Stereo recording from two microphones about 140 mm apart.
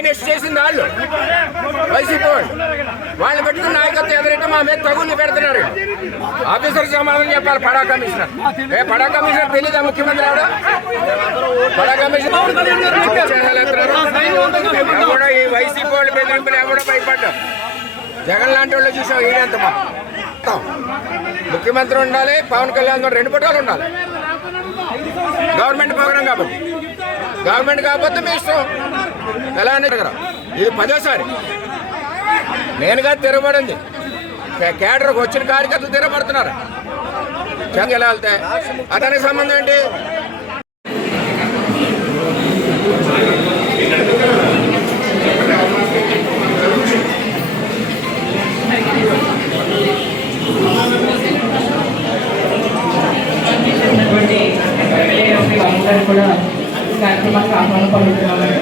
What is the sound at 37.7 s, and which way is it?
Speech, 15° right (ahead or behind).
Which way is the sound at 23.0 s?
45° right (ahead or behind).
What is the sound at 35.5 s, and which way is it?
A man's voice, 45° right (ahead or behind).